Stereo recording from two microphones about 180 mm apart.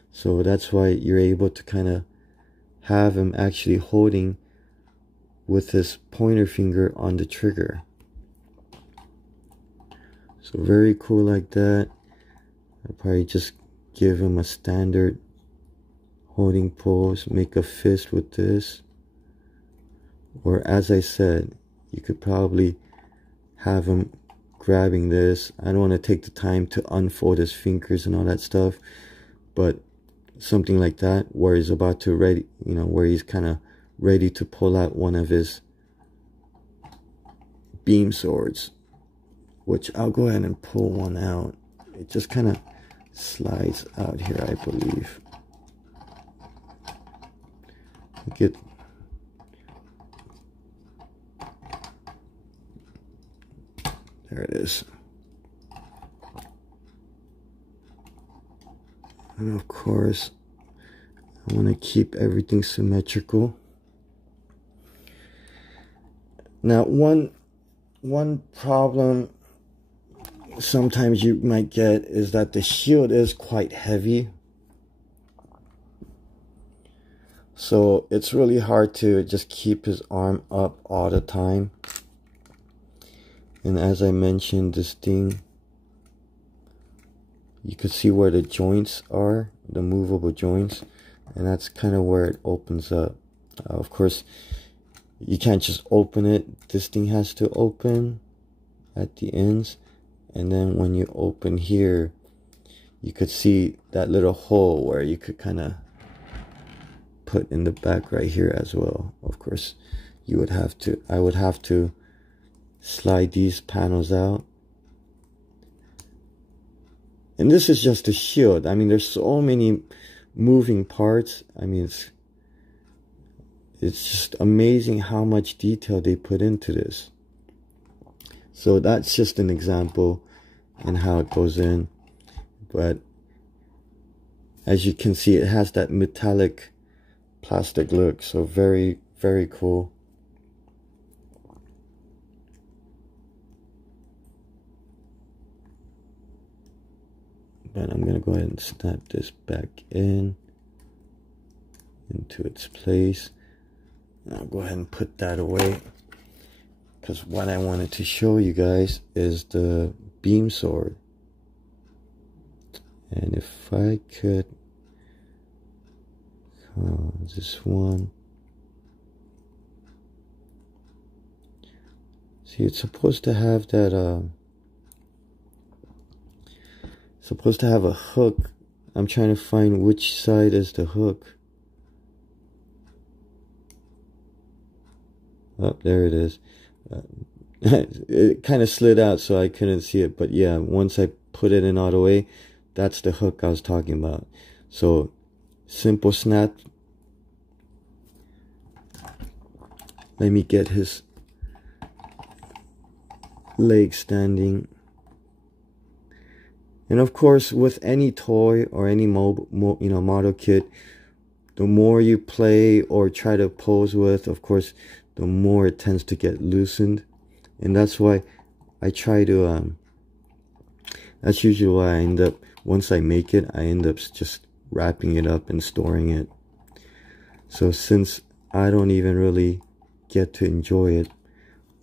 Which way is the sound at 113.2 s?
35° left (ahead or behind).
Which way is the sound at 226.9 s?
5° left (ahead or behind).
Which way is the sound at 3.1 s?
Centre (ahead or behind).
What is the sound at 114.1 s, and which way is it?
Speech, 15° left (ahead or behind).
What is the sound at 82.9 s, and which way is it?
Speech, centre (ahead or behind).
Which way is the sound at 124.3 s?
10° left (ahead or behind).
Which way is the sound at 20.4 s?
10° left (ahead or behind).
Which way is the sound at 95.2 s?
Centre (ahead or behind).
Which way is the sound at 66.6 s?
5° right (ahead or behind).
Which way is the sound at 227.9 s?
10° left (ahead or behind).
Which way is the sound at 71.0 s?
10° left (ahead or behind).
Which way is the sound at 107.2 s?
Centre (ahead or behind).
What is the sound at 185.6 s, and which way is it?
Speech, 5° left (ahead or behind).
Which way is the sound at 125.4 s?
35° left (ahead or behind).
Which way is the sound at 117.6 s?
35° left (ahead or behind).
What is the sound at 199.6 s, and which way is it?
Typing, 5° left (ahead or behind).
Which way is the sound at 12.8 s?
5° left (ahead or behind).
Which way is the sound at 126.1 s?
10° left (ahead or behind).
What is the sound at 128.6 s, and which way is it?
Speech, 20° left (ahead or behind).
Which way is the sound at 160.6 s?
5° left (ahead or behind).